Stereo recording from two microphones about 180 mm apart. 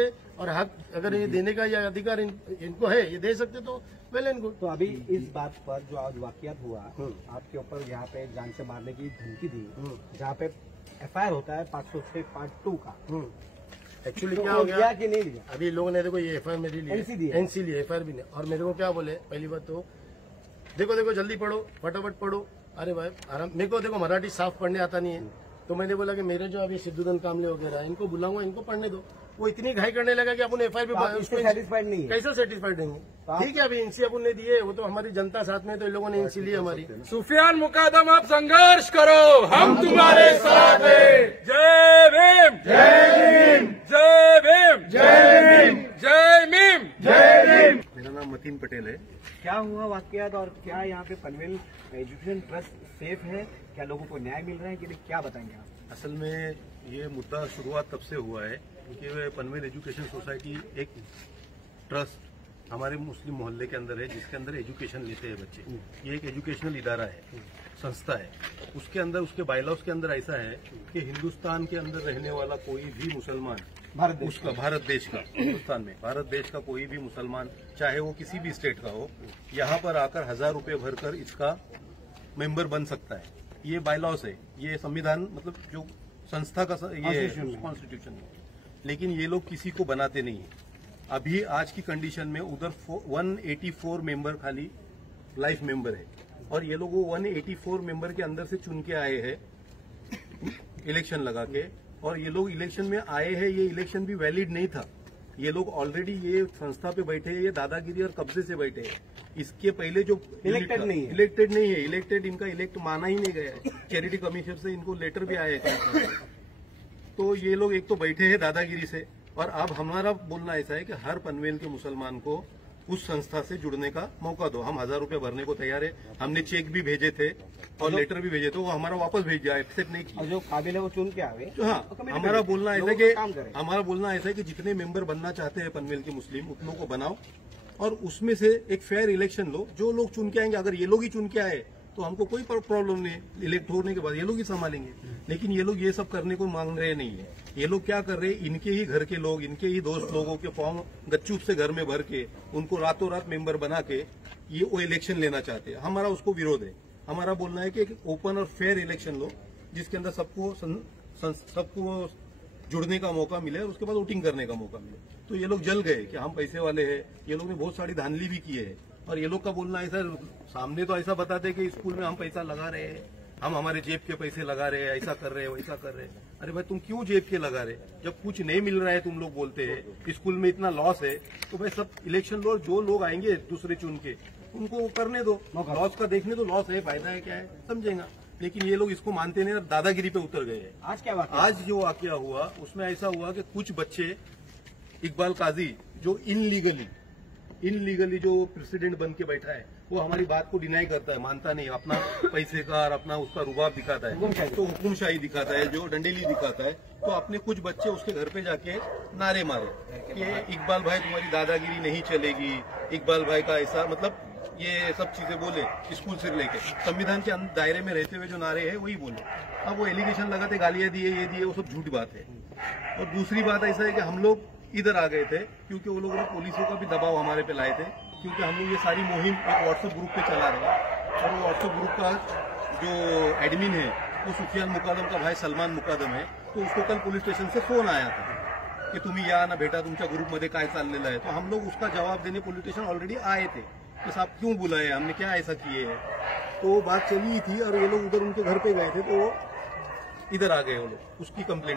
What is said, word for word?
और हक अगर ये देने का या अधिकार इन, इनको है, ये दे सकते तो वेल एंड गुड। तो अभी इस बात पर जो आज वाकयात हुआ आपके ऊपर, यहाँ पे जान से मारने की धमकी दी, जहाँ पे एफ आई आर होता है पाँच सौ छह पार्ट टू का, एक्चुअली तो क्या हो गया कि नहीं लिया? अभी लोगों ने देखो ये एफ आई आर मेरी ली, NC Lee, F I R भी नहीं। और मेरे को क्या बोले, पहली बात तो देखो देखो जल्दी पढ़ो, फटाफट पढ़ो। अरे भाई आराम, मेरे को देखो मराठी साफ पढ़ने आता नहीं है, तो मैंने बोला कि मेरे जो अभी सिद्धूधन कामले वगैरह इनको बुलाऊंगा, इनको पढ़ने दो। वो इतनी घाई करने लगा कि अपन एफ आई आर पे सेटिस्फाइड नहीं है। कैसे सेटिस्फाइड नहीं है? ठीक है, अभी एनसी अपन ने दिए, वो तो हमारी जनता साथ में, तो इन लोगों ने एनसी ली हमारी। सुफियान मुकादम, आप संघर्ष करो, हम तुम्हारे साथ हैं। जय भीम, जय भीम, जय भीम, जय भीम, जय भीम, जय भीम। मेरा नाम मतीन पटेल है। क्या हुआ वाकयात और क्या यहाँ पे पनवेल एजुकेशन ट्रस्ट सेफ है? क्या लोगों को न्याय मिल रहा है कि नहीं, क्या बताएंगे आप? असल में ये मुद्दा शुरुआत तब से हुआ है क्योंकि पनवेल एजुकेशन सोसाइटी एक ट्रस्ट हमारे मुस्लिम मोहल्ले के अंदर है, जिसके अंदर एजुकेशन लेते हैं बच्चे। ये एक एजुकेशनल इदारा है, संस्था है। उसके अंदर, उसके बायलॉज के अंदर ऐसा है कि हिंदुस्तान के अंदर रहने वाला कोई भी मुसलमान, भारत देश उसका भारत देश का हिंदुस्तान में भारत देश का कोई भी मुसलमान, चाहे वो किसी भी स्टेट का हो, यहाँ पर आकर हजार रुपए भरकर इसका मेंबर बन सकता है। ये बायलॉज है, ये संविधान, मतलब जो संस्था का ये कॉन्स्टिट्यूशन है। लेकिन ये लोग किसी को बनाते नहीं है। अभी आज की कंडीशन में उधर एक सौ चौरासी मेंबर खाली लाइफ मेंबर है, और ये लोग वो एक सौ चौरासी मेंबर के अंदर से चुन के आए हैं इलेक्शन लगा के। और ये लोग इलेक्शन में आए हैं, ये इलेक्शन भी वैलिड नहीं था। ये लोग ऑलरेडी ये संस्था पे बैठे हैं, ये दादागिरी और कब्जे से बैठे हैं। इसके पहले जो इलेक्टेड नहीं है, इलेक्टेड नहीं है, इलेक्टेड इनका इलेक्ट माना ही नहीं गया है। चैरिटी कमीशन से इनको लेटर भी आए हैं। तो ये लोग एक तो बैठे हैं दादागिरी से, और अब हमारा बोलना ऐसा है कि हर पनवेल के मुसलमान को उस संस्था से जुड़ने का मौका दो। हम हजार रुपए भरने को तैयार है। हमने चेक भी भेजे थे और लेटर भी भेजे थे, वो हमारा वापस भेज दिया, एक्सेप्ट नहीं किया। जो काबिल है वो चुन के आवे। हाँ, हमारा बोलना ऐसा है कि हमारा बोलना ऐसा है कि जितने मेंबर बनना चाहते हैं पनवेल के मुस्लिम, उतनों को बनाओ और उसमें से एक फेयर इलेक्शन लो। जो लोग चुन के आएंगे, अगर ये लोग ही चुन के आए तो हमको कोई प्रॉब्लम नहीं, इलेक्ट होने के बाद ये लोग ही संभालेंगे। लेकिन ये लोग ये सब करने को मांग रहे नहीं है। ये लोग क्या कर रहे हैं, इनके ही घर के लोग, इनके ही दोस्त लोगों के फॉर्म गच्चूप से घर में भर के उनको रातों रात मेंबर बना के ये वो इलेक्शन लेना चाहते हैं। हमारा उसको विरोध है। हमारा बोलना है कि एक ओपन और फेयर इलेक्शन लो, जिसके अंदर सबको सबको जुड़ने का मौका मिले और उसके बाद वोटिंग करने का मौका मिले। तो ये लोग जल गए कि हम पैसे वाले हैं। ये लोग ने बहुत सारी धांधली भी की है, और ये लोग का बोलना ऐसा, सामने तो ऐसा बताते कि स्कूल में हम पैसा लगा रहे हैं, हम हमारे जेब के पैसे लगा रहे हैं, ऐसा कर रहे हैं, वैसा कर रहे हैं। अरे भाई तुम क्यों जेब के लगा रहे? जब कुछ नहीं मिल रहा है तुम लोग बोलते हैं स्कूल में इतना लॉस है, तो भाई सब इलेक्शन लो, जो लोग आएंगे दूसरे चुन के उनको करने दो, लॉस का देखने दो, लॉस है फायदा है क्या है समझेगा। लेकिन ये लोग इसको मानते नहीं, दादागिरी पे उतर गए हैं। आज क्या वाकया? आज जो वाकया हुआ उसमें ऐसा हुआ कि कुछ बच्चे, इकबाल काजी जो इनलीगली इनलीगली जो प्रेसिडेंट बन के बैठा है, वो हमारी बात को डिनाई करता है, मानता नहीं, अपना पैसे का और अपना उसका रुबाब दिखाता है, तो हुकुमशाही दिखाता है, जो डंडेली दिखाता है। तो अपने कुछ बच्चे उसके घर पे जाके नारे मारे कि इकबाल भाई तुम्हारी दादागिरी नहीं चलेगी, इकबाल भाई का ऐसा, मतलब ये सब चीजें बोले स्कूल से लेके संविधान के दायरे में रहते हुए जो नारे हैं वही बोले। अब वो एलिगेशन लगाते, गालियां दिए, ये दिए, वो सब झूठी बात है। और दूसरी बात ऐसा है कि हम लोग इधर आ गए थे क्योंकि वो लोगों ने पुलिसों का भी दबाव हमारे पे लाए थे, क्योंकि हमने ये सारी मुहिम एक व्हाट्सएप ग्रुप पे चला रहे हैं। और वो व्हाट्सएप ग्रुप का जो एडमिन है वो सुफियान मुकादम का भाई सलमान मुकादम है। तो उसको कल पुलिस स्टेशन से फोन आया था कि तुम्ही या ना बेटा, तुमच्या ग्रुपमध्ये काय चाललेलं आहे। तो हम लोग उसका जवाब देने पुलिस स्टेशन ऑलरेडी आए थे कि साहब क्यों बुलाए, हमने क्या ऐसा किए है। तो बात चली थी और ये लोग उधर उनके घर पे गए थे, तो इधर आ गए वो लोग, उसकी कंप्लेंट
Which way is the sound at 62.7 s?
10° left (ahead or behind).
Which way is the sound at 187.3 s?
Centre (ahead or behind).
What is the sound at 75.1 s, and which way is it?
A man's voice, 25° right (ahead or behind).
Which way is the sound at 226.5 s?
Centre (ahead or behind).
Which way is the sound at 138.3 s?
5° left (ahead or behind).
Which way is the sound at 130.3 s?
Centre (ahead or behind).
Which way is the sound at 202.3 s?
5° right (ahead or behind).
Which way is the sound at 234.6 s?
Centre (ahead or behind).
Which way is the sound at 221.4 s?
Centre (ahead or behind).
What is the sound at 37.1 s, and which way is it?
Speech, 15° left (ahead or behind).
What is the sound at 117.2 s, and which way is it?
A man's voice, 10° left (ahead or behind).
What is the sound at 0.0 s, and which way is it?
Speech, 10° right (ahead or behind).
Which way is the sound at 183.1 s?
10° left (ahead or behind).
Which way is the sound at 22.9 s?
Centre (ahead or behind).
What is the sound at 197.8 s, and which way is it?
A man's voice, 50° left (ahead or behind).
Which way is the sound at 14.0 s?
10° left (ahead or behind).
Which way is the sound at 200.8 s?
30° left (ahead or behind).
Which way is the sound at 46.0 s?
Centre (ahead or behind).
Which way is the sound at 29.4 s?
15° left (ahead or behind).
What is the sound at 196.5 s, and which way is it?
A man's voice, 30° left (ahead or behind).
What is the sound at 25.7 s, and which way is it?
A man's voice, 15° left (ahead or behind).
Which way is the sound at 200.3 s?
50° left (ahead or behind).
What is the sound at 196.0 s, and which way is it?
A man's voice, 15° left (ahead or behind).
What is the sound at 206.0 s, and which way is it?
A man's voice, 25° right (ahead or behind).